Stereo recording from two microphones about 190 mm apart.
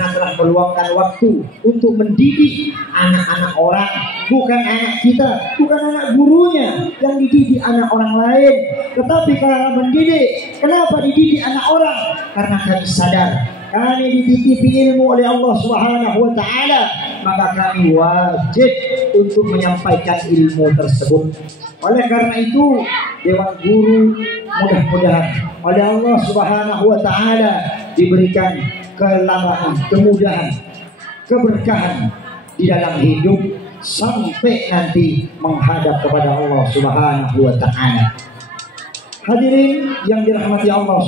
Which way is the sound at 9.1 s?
45° left (ahead or behind).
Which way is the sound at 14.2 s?
45° left (ahead or behind).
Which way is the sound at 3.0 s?
45° left (ahead or behind).